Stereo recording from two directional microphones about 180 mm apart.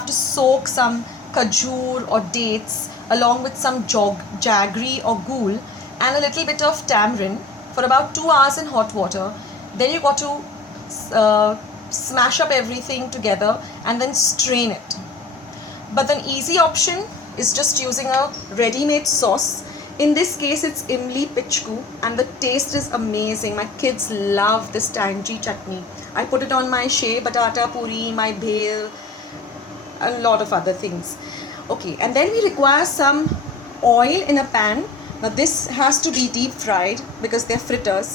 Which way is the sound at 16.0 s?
20° left (ahead or behind).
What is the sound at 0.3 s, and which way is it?
A woman's voice, 20° left (ahead or behind).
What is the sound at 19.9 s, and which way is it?
A woman's voice, 15° left (ahead or behind).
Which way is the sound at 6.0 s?
20° left (ahead or behind).